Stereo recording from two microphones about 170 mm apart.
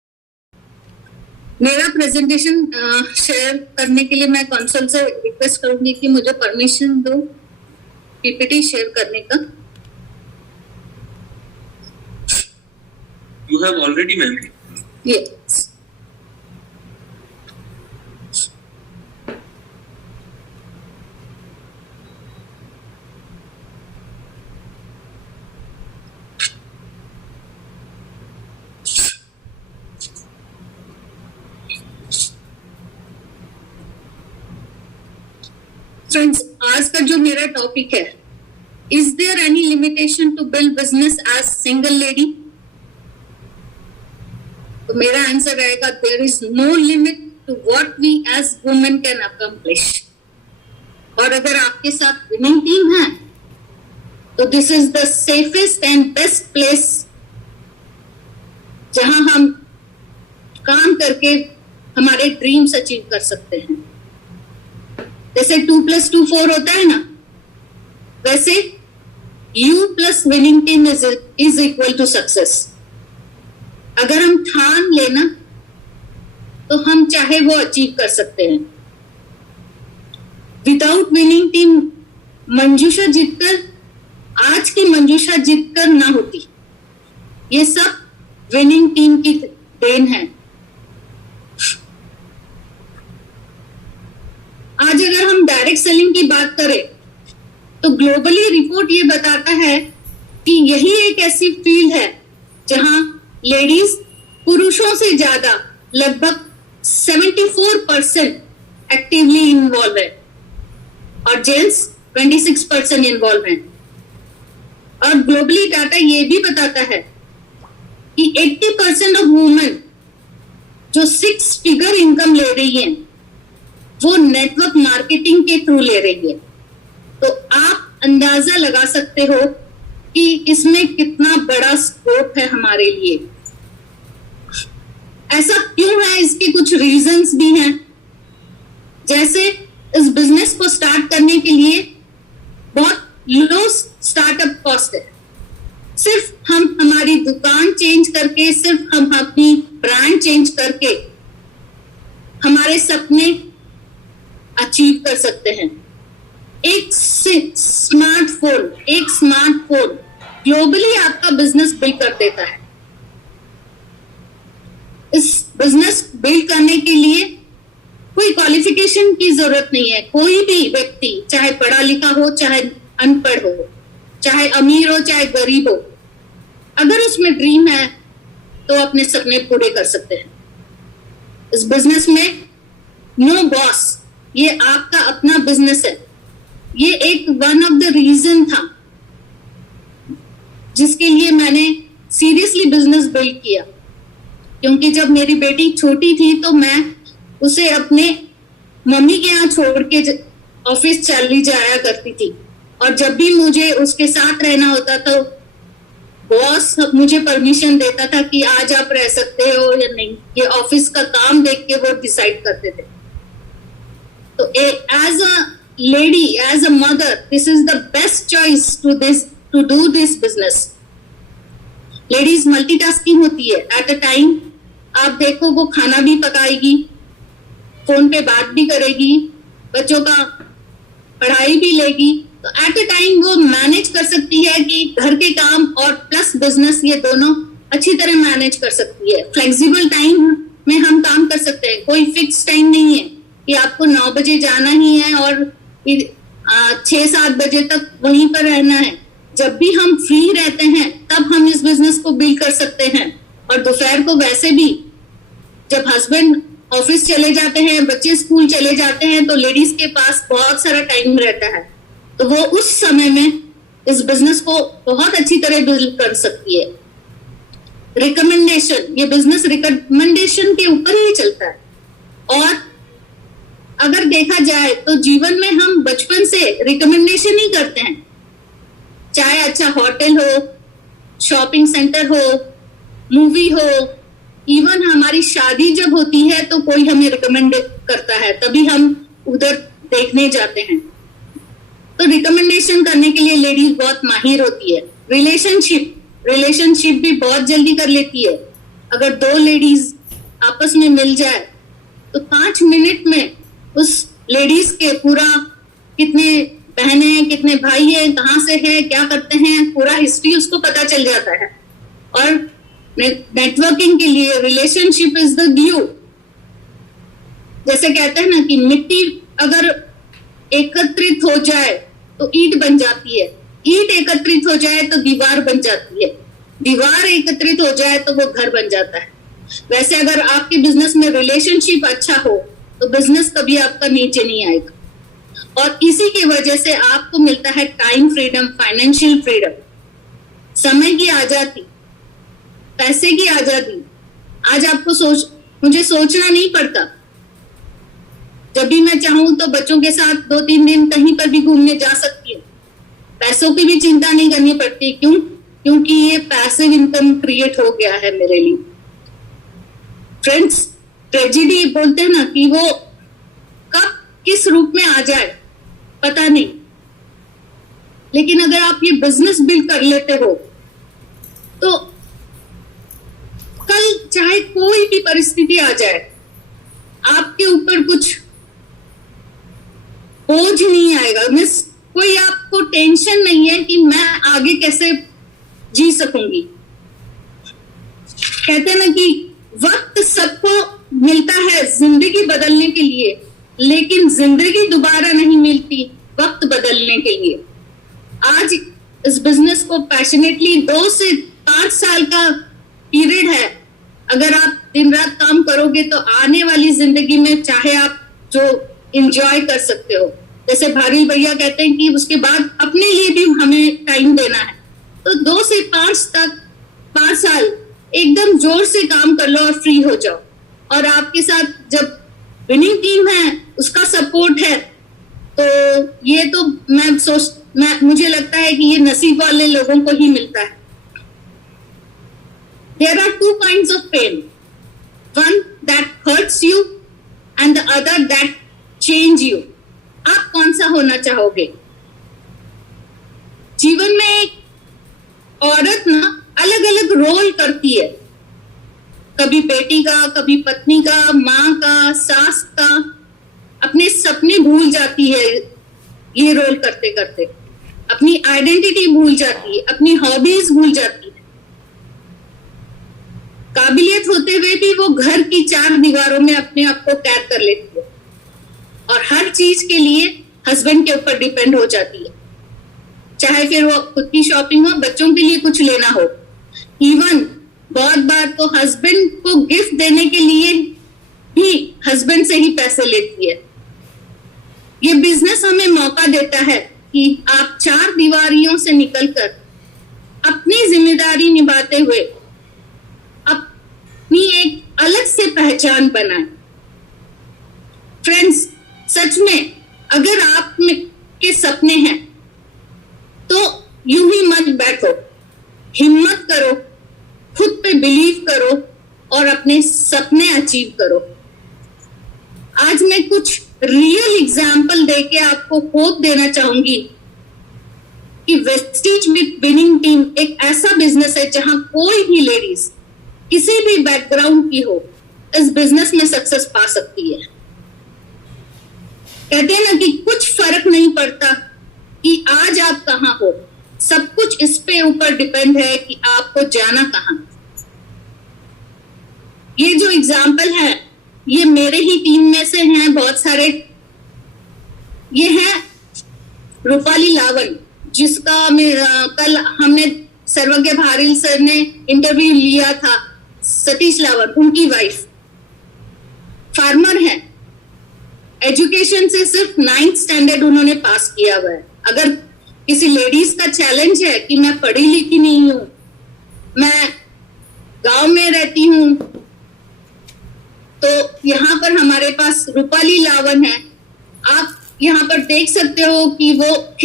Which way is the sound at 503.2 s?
40° left (ahead or behind).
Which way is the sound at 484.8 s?
40° left (ahead or behind).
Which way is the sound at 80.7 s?
40° left (ahead or behind).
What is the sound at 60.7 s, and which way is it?
Speech, 40° left (ahead or behind).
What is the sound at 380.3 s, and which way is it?
A woman's voice, 40° left (ahead or behind).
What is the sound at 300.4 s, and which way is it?
A woman's voice, 40° left (ahead or behind).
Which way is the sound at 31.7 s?
75° right (ahead or behind).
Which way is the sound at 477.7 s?
40° left (ahead or behind).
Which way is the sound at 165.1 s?
40° left (ahead or behind).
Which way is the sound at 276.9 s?
40° left (ahead or behind).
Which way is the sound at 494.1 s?
40° left (ahead or behind).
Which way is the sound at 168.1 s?
40° left (ahead or behind).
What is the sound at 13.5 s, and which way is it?
A man's voice, 75° right (ahead or behind).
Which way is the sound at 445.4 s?
40° left (ahead or behind).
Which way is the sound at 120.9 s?
40° left (ahead or behind).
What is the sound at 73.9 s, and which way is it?
A woman's voice, 40° left (ahead or behind).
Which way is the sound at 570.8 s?
40° left (ahead or behind).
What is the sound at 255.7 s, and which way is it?
A woman's voice, 40° left (ahead or behind).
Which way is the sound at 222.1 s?
40° left (ahead or behind).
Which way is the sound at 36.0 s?
75° right (ahead or behind).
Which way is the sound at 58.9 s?
40° left (ahead or behind).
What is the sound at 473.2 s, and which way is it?
A woman's voice, 40° left (ahead or behind).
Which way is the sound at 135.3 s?
40° left (ahead or behind).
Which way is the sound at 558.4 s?
40° left (ahead or behind).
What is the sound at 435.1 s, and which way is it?
A man's voice, 40° left (ahead or behind).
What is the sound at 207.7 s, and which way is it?
A woman's voice, 40° left (ahead or behind).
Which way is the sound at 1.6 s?
85° right.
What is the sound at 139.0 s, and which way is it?
Speech, 40° left (ahead or behind).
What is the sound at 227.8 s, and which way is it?
A woman's voice, 40° left (ahead or behind).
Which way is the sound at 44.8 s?
80° right.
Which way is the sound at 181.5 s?
40° left (ahead or behind).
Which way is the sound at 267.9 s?
40° left (ahead or behind).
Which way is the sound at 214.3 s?
40° left (ahead or behind).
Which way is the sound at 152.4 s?
40° left (ahead or behind).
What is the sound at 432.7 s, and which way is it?
Speech, 40° left (ahead or behind).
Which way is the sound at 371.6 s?
45° left (ahead or behind).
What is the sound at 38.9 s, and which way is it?
Speech, 75° right (ahead or behind).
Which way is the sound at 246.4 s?
40° left (ahead or behind).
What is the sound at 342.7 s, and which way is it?
A woman's voice, 40° left (ahead or behind).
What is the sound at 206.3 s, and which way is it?
Speech, 40° left (ahead or behind).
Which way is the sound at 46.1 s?
75° right (ahead or behind).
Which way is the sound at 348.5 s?
40° left (ahead or behind).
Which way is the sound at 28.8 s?
75° right (ahead or behind).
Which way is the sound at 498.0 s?
40° left (ahead or behind).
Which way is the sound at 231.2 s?
40° left (ahead or behind).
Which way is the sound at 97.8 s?
40° left (ahead or behind).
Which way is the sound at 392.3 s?
40° left (ahead or behind).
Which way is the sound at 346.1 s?
40° left (ahead or behind).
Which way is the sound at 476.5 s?
40° left (ahead or behind).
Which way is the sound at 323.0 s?
40° left (ahead or behind).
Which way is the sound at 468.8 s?
40° left (ahead or behind).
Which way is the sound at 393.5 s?
40° left (ahead or behind).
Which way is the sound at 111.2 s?
40° left (ahead or behind).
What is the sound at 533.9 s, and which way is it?
A woman's voice, 40° left (ahead or behind).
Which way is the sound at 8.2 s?
75° right (ahead or behind).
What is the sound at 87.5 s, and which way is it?
A woman's voice, 40° left (ahead or behind).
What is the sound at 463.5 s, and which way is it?
A woman's voice, 40° left (ahead or behind).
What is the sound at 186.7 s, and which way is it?
Speech, 40° left (ahead or behind).